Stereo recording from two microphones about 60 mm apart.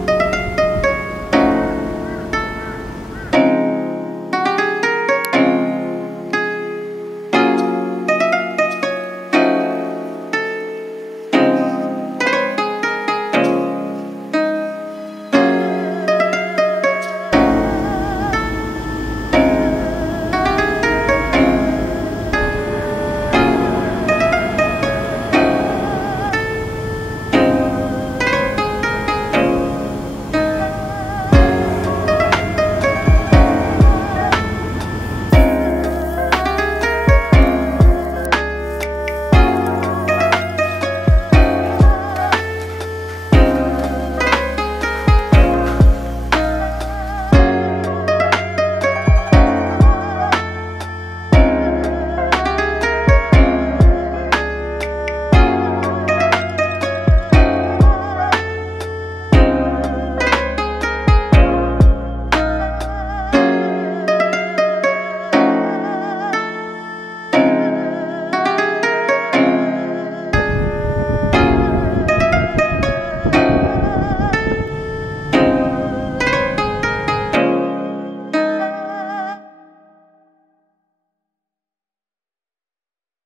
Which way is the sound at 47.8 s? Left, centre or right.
Centre.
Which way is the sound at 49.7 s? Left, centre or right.
Centre.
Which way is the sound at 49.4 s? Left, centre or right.
Right.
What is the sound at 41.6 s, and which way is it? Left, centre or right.
Music, centre.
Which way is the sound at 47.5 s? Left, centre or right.
Centre.